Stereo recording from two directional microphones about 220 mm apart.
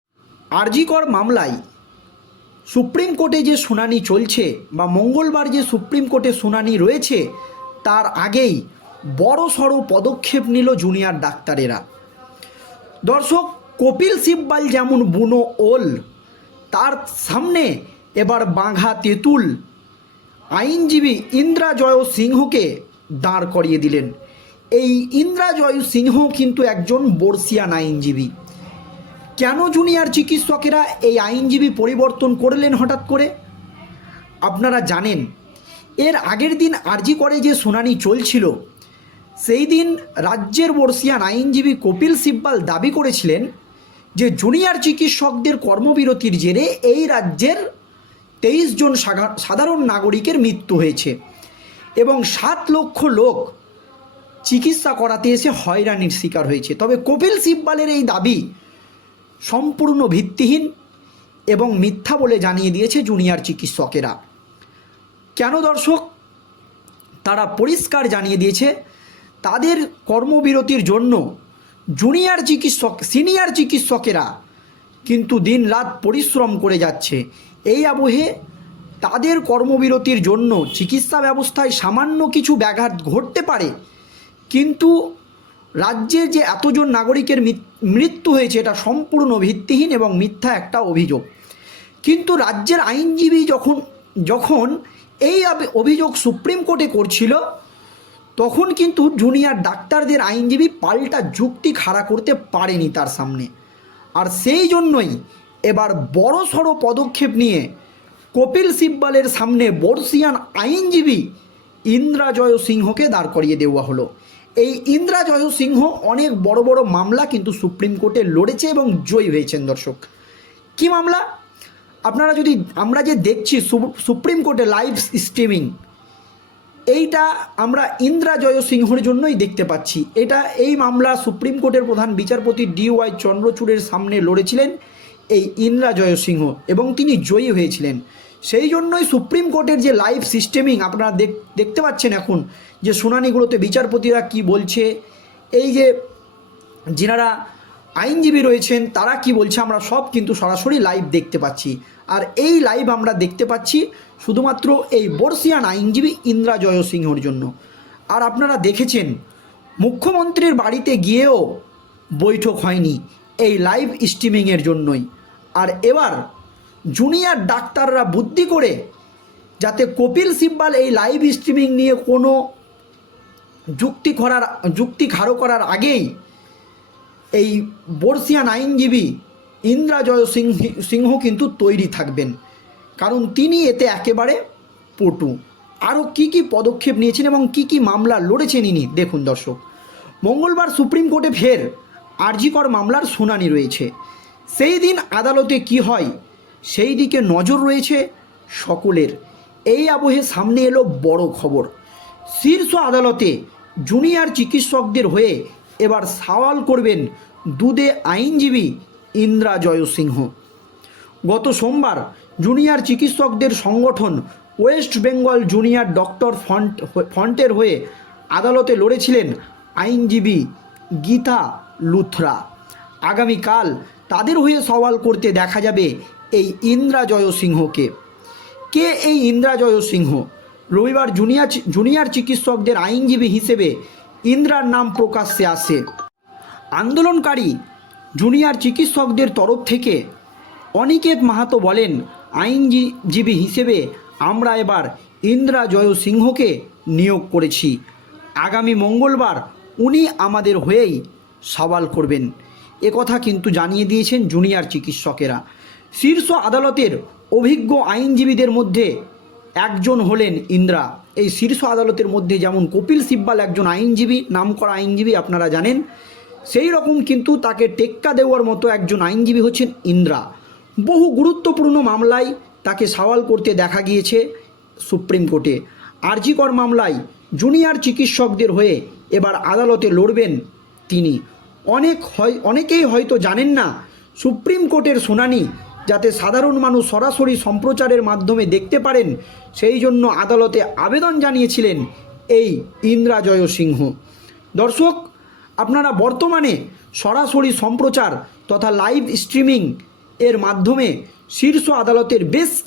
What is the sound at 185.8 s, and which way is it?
A woman's voice, 45° left (ahead or behind).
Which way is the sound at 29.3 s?
45° left (ahead or behind).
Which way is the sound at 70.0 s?
45° left (ahead or behind).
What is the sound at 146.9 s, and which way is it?
Speech, 45° left (ahead or behind).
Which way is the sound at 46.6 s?
45° left (ahead or behind).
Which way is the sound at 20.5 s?
45° left (ahead or behind).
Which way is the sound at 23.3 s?
45° left (ahead or behind).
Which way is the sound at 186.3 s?
45° left (ahead or behind).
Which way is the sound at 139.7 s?
45° left (ahead or behind).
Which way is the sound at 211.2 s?
45° left (ahead or behind).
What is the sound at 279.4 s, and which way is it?
Speech, 40° left (ahead or behind).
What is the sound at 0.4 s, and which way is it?
Speech, 45° left (ahead or behind).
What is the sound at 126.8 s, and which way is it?
A woman's voice, 45° left (ahead or behind).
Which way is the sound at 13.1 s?
45° left (ahead or behind).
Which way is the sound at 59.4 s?
40° left (ahead or behind).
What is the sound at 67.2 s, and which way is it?
Speech, 45° left (ahead or behind).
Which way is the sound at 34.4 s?
45° left (ahead or behind).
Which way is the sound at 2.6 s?
45° left (ahead or behind).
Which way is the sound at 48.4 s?
45° left (ahead or behind).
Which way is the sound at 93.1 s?
45° left (ahead or behind).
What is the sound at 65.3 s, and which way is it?
Speech, 45° left (ahead or behind).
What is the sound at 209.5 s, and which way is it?
A man's voice, 45° left (ahead or behind).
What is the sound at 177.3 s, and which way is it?
A woman's voice, 45° left (ahead or behind).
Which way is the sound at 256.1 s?
40° left (ahead or behind).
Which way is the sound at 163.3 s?
45° left (ahead or behind).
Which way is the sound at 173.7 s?
45° left (ahead or behind).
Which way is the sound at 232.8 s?
45° left (ahead or behind).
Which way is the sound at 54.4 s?
45° left (ahead or behind).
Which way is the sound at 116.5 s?
40° left (ahead or behind).